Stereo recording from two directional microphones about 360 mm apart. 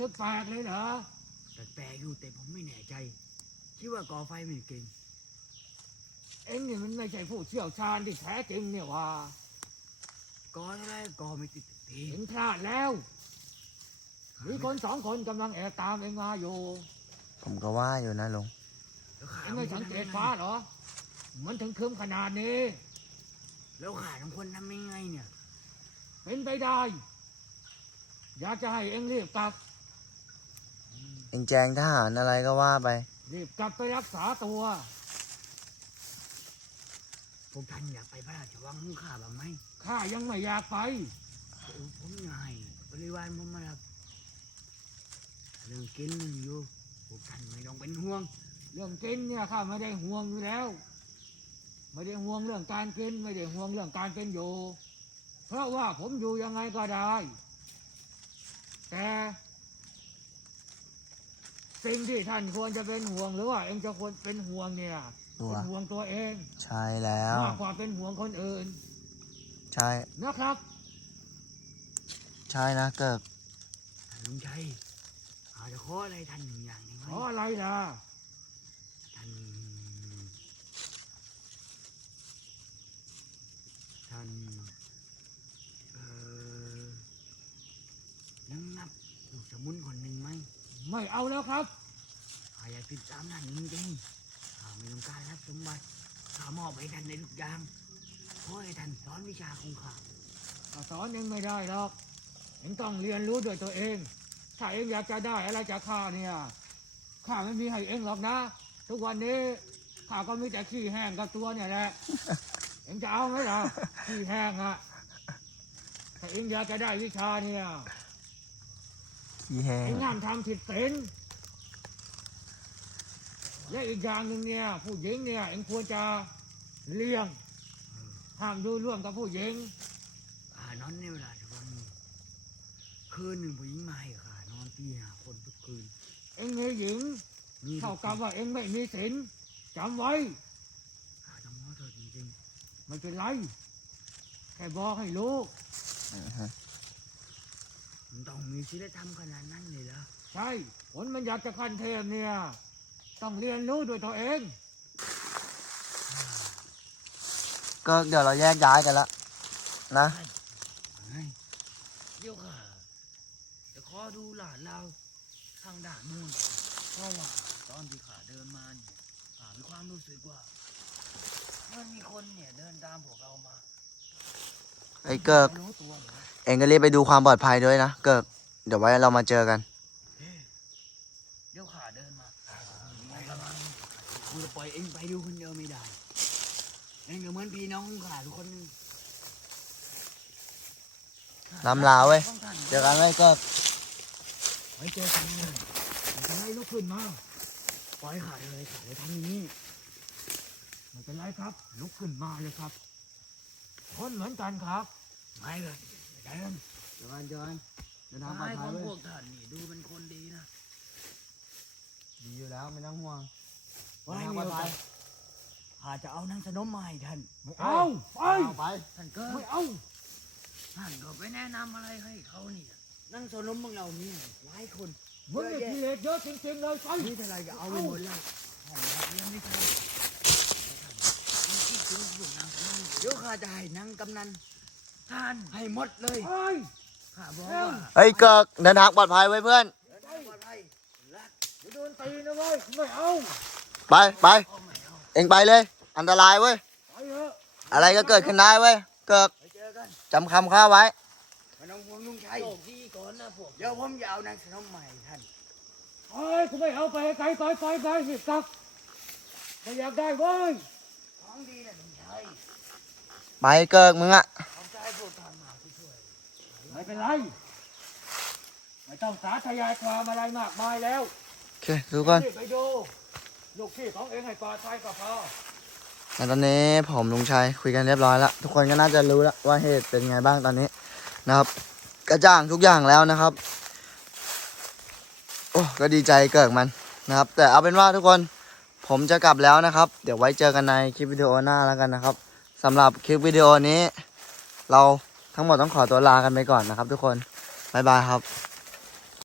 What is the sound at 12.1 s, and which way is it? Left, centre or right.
Speech, centre.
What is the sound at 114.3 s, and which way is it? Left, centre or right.
Speech, centre.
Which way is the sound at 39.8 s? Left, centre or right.
Centre.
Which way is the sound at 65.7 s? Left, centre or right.
Centre.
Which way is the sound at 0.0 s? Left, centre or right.
Centre.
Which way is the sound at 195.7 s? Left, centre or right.
Centre.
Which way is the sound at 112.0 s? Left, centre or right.
Centre.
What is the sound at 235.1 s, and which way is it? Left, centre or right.
A man's voice, centre.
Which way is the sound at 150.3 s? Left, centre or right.
Centre.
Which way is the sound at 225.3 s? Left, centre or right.
Centre.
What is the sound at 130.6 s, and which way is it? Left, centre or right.
Cricket, centre.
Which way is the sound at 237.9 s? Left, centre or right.
Centre.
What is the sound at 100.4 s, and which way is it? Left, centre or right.
Speech, centre.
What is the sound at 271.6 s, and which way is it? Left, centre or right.
Speech, centre.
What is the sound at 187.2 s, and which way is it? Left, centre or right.
Speech, centre.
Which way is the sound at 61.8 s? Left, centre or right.
Centre.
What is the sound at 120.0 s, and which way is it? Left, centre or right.
Speech, centre.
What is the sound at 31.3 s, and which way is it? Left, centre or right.
Speech, centre.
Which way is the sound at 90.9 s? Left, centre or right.
Centre.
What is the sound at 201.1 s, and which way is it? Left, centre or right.
Speech, centre.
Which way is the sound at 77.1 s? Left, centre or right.
Centre.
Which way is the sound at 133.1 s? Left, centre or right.
Centre.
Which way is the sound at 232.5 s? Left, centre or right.
Centre.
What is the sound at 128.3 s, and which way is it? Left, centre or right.
Speech, centre.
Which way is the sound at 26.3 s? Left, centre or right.
Centre.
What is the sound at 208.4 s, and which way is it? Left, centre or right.
Speech, centre.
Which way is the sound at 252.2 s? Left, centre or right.
Centre.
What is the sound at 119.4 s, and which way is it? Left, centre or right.
Speech, centre.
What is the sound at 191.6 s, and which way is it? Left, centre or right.
Speech, centre.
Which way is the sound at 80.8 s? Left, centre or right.
Centre.